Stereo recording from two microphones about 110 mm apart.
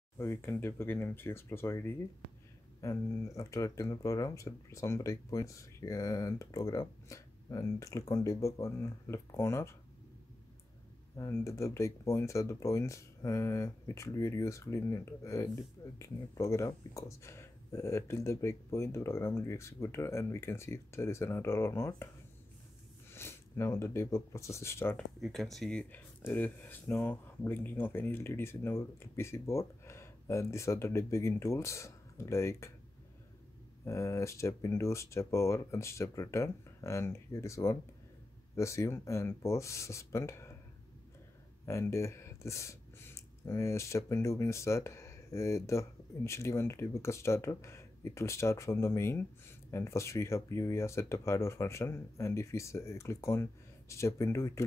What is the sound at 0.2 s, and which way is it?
Speech, 25° left (ahead or behind).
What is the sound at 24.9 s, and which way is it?
Speech, centre (ahead or behind).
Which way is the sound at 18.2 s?
25° left (ahead or behind).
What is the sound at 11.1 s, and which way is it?
Speech, 25° left (ahead or behind).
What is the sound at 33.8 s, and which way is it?
Speech, 25° left (ahead or behind).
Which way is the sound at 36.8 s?
25° left (ahead or behind).